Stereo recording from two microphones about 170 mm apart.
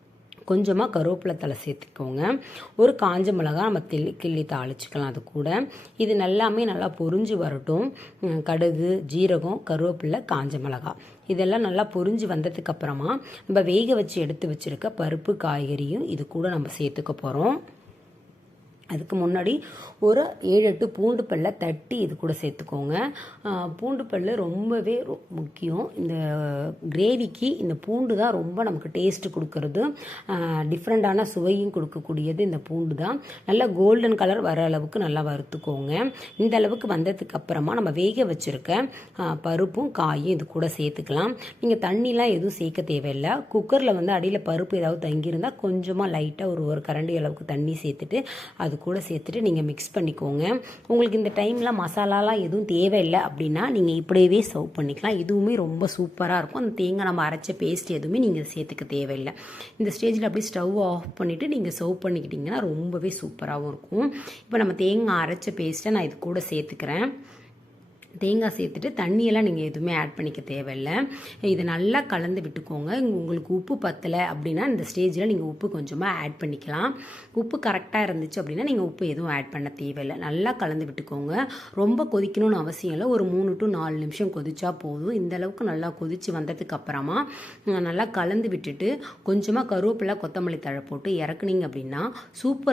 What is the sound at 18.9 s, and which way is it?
Speech, 10° right (ahead or behind).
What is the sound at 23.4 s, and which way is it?
Speech, 10° right (ahead or behind).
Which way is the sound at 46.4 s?
Centre (ahead or behind).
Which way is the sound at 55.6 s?
25° left (ahead or behind).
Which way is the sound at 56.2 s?
10° left (ahead or behind).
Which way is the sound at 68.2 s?
10° left (ahead or behind).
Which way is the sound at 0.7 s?
5° right (ahead or behind).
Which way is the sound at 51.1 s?
5° right (ahead or behind).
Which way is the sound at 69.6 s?
Centre (ahead or behind).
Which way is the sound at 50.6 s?
15° right (ahead or behind).